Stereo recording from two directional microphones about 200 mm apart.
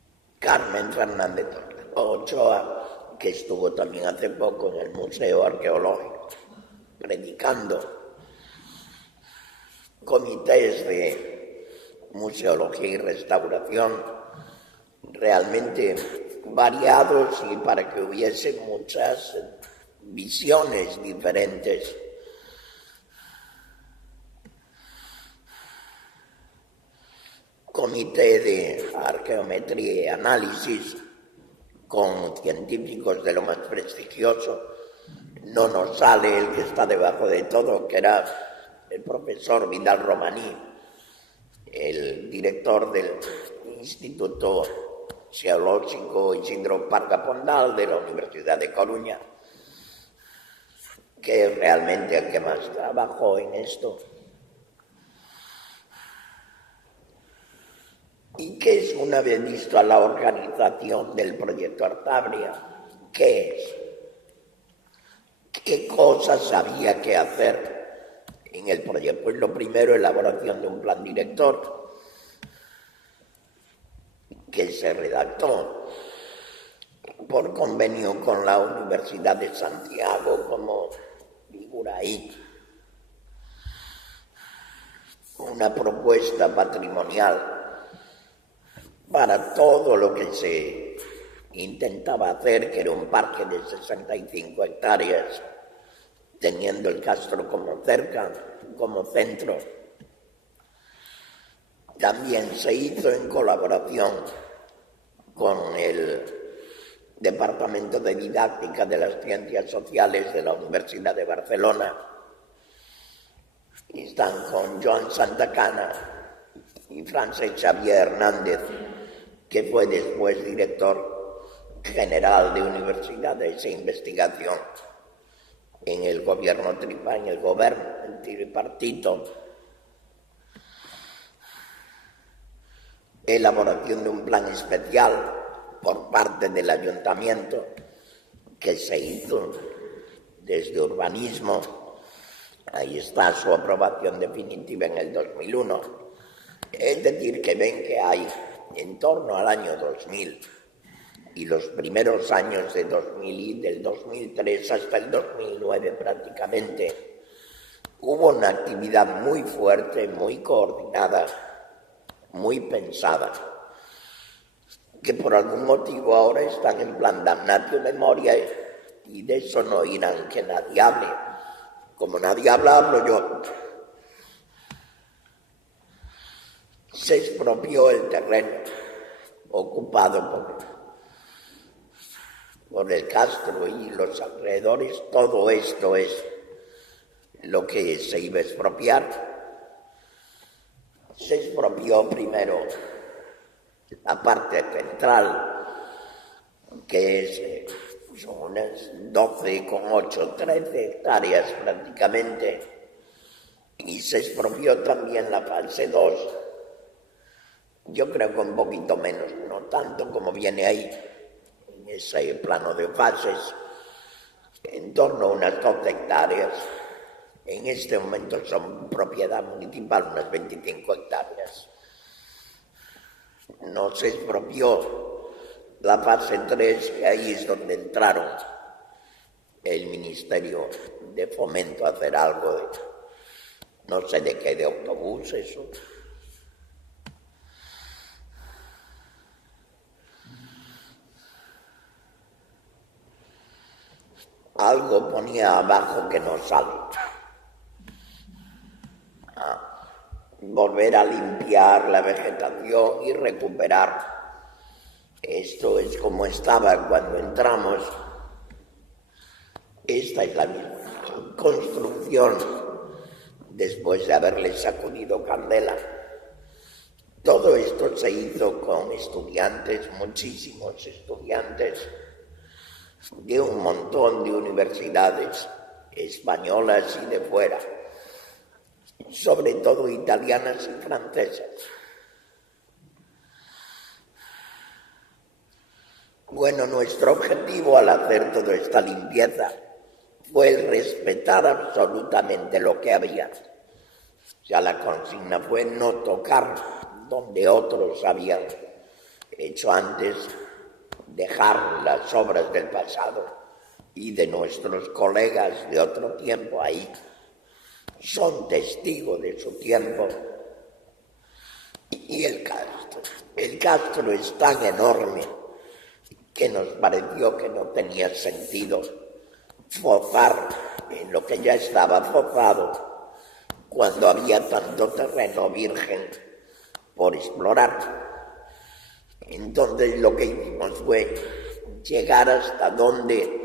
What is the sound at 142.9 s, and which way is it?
A man's voice, 20° right (ahead or behind).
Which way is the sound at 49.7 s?
25° right (ahead or behind).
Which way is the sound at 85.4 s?
20° right (ahead or behind).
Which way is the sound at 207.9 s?
20° right (ahead or behind).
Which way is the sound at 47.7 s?
20° right (ahead or behind).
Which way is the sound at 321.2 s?
20° right (ahead or behind).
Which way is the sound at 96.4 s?
20° right (ahead or behind).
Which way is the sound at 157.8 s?
20° right (ahead or behind).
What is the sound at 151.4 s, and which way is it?
A man's voice, 20° right (ahead or behind).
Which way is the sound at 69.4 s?
20° right (ahead or behind).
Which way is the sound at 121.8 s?
20° right (ahead or behind).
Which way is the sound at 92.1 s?
20° right (ahead or behind).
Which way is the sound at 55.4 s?
25° right (ahead or behind).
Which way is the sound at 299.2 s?
20° right (ahead or behind).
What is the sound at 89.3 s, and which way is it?
A man's voice, 20° right (ahead or behind).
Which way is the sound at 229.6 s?
20° right (ahead or behind).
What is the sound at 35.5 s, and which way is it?
A man's voice, 20° right (ahead or behind).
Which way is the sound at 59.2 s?
20° right (ahead or behind).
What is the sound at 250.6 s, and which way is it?
A man's voice, 20° right (ahead or behind).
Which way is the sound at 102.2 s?
20° right (ahead or behind).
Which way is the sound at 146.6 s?
20° right (ahead or behind).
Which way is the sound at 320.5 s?
20° right (ahead or behind).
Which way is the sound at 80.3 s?
45° right (ahead or behind).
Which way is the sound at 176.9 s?
20° right (ahead or behind).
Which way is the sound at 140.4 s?
20° right (ahead or behind).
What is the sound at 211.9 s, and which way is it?
A man's voice, 20° right (ahead or behind).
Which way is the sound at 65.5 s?
20° right (ahead or behind).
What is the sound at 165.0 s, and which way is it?
A man's voice, 20° right (ahead or behind).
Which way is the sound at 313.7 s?
20° right (ahead or behind).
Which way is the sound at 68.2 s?
20° right (ahead or behind).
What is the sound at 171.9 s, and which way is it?
A man's voice, 20° right (ahead or behind).